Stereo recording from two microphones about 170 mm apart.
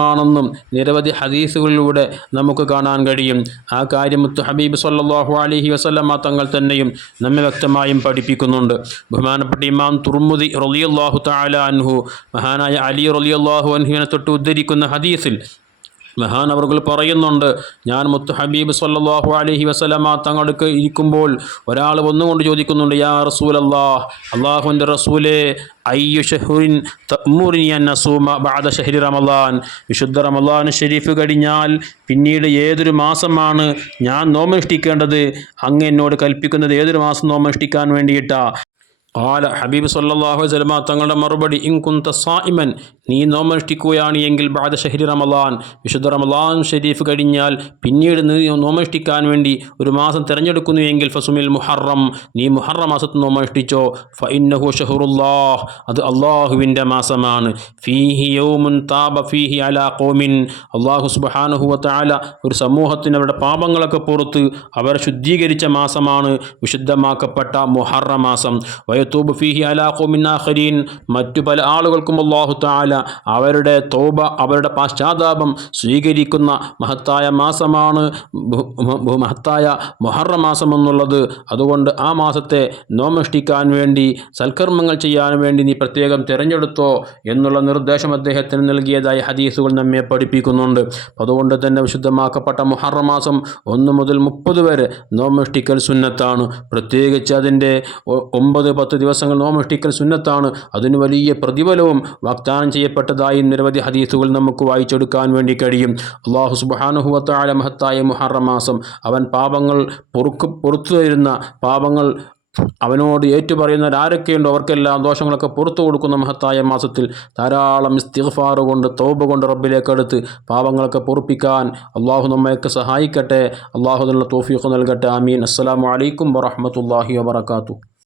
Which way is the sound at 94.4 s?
40° right (ahead or behind).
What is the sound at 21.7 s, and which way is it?
A man's voice, 40° right (ahead or behind).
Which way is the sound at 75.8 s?
40° right (ahead or behind).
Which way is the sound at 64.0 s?
60° right (ahead or behind).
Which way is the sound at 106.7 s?
30° right (ahead or behind).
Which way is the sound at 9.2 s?
45° right (ahead or behind).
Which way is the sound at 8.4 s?
30° right (ahead or behind).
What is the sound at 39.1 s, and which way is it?
Speech, 55° right (ahead or behind).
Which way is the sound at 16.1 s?
35° right (ahead or behind).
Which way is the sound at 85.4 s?
35° right (ahead or behind).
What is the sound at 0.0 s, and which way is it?
A man's voice, 35° right (ahead or behind).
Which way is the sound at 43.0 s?
50° right (ahead or behind).